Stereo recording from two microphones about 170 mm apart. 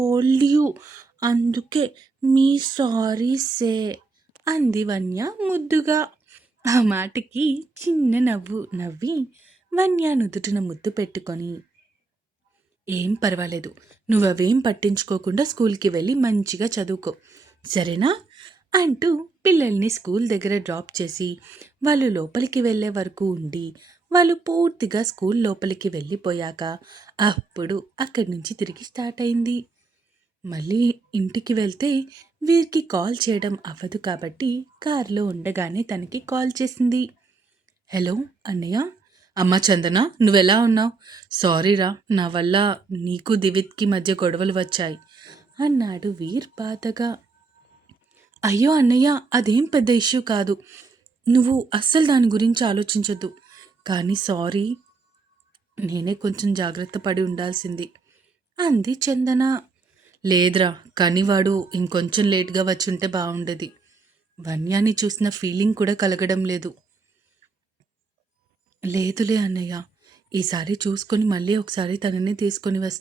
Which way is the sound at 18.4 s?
25° right (ahead or behind).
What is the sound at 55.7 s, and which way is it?
A woman's voice, 15° right (ahead or behind).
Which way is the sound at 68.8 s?
15° right (ahead or behind).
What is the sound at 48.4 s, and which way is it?
Speech, 20° right (ahead or behind).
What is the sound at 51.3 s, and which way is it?
Speech, 30° right (ahead or behind).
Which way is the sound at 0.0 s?
25° right (ahead or behind).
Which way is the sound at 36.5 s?
20° right (ahead or behind).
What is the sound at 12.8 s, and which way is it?
Speech, 15° right (ahead or behind).